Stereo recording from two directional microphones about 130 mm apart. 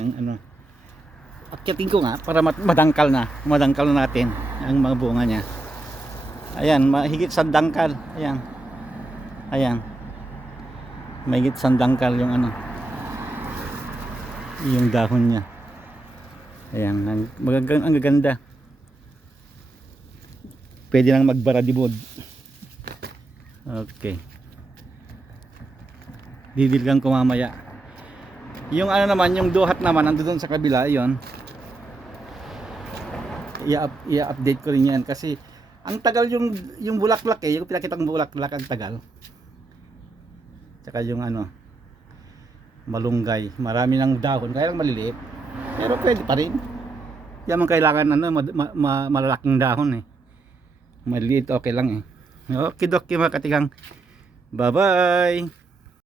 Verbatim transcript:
ano, akyatin ko nga para madangkal na madangkal na natin ang mga bunga niya. Ayan, mahigit sa dangkal. Ayan, ayan, mahigit sa dangkal yung ano, yung dahon niya. Ayan, ang, ang gaganda. Pwede nang magbaradibod. Okay, didilgan ko mamaya. Yung ano naman, yung duhat naman nandoon sa kabila, yon. I-update ko rin yan kasi ang tagal yung yung bulaklak eh, yung pinakitang bulaklak ang tagal. Tsaka yung ano, malunggay, marami ng dahon, kaya lang maliliit. Pero pwede pa rin. Hindi man kailangan ano, ma ma ma malalaking dahon eh. Maliliit okay lang eh. Okay, doki mga katigang. Bye bye.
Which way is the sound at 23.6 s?
10° right (ahead or behind).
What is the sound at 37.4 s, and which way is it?
A man's voice, 25° right (ahead or behind).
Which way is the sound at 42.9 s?
25° right (ahead or behind).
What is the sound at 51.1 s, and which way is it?
A man's voice, 20° right (ahead or behind).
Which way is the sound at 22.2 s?
25° right (ahead or behind).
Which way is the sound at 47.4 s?
20° right (ahead or behind).